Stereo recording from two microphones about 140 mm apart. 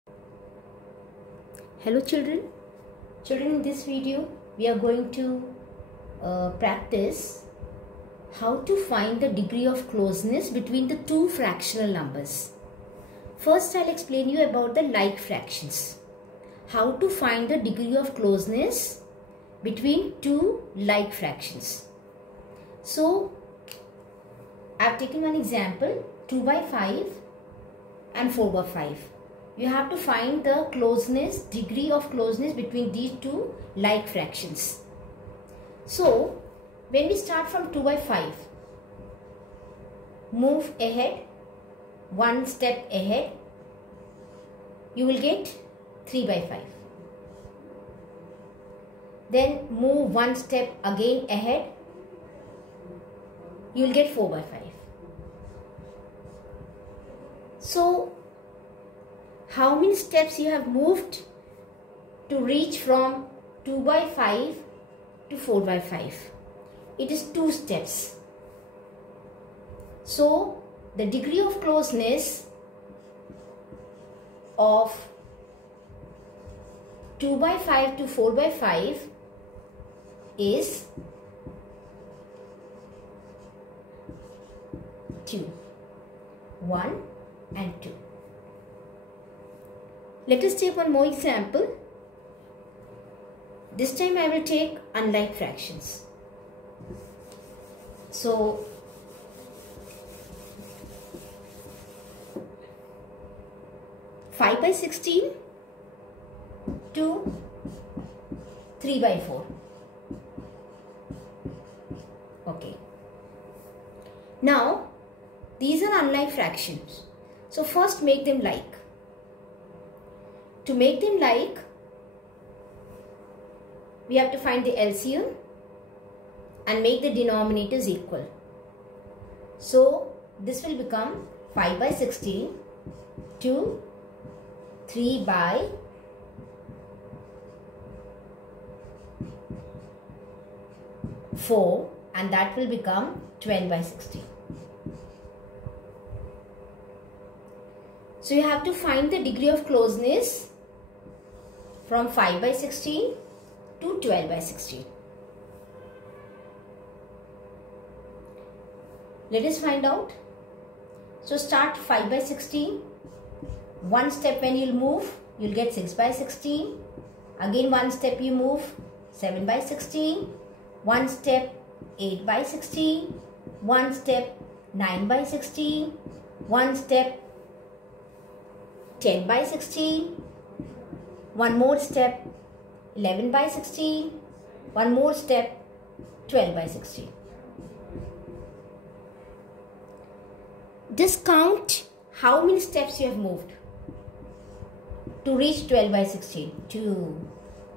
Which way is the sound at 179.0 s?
90° left.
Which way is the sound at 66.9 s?
90° left.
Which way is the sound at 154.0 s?
90° left.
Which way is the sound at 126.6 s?
90° left.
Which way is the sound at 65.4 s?
90° left.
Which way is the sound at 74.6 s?
75° left (ahead or behind).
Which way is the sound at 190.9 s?
55° left (ahead or behind).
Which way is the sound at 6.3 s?
90° left.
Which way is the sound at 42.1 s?
90° left.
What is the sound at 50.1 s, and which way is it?
A woman's voice, 70° left (ahead or behind).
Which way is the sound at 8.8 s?
90° left.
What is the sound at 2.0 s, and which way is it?
A woman's voice, 90° left.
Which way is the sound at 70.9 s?
90° left.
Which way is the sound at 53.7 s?
90° left.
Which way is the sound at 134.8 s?
60° left (ahead or behind).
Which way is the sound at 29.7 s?
90° left.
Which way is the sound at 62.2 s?
80° left.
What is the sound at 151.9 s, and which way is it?
A woman's voice, 80° left.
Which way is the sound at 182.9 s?
65° left (ahead or behind).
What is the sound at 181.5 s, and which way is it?
A woman's voice, 25° left (ahead or behind).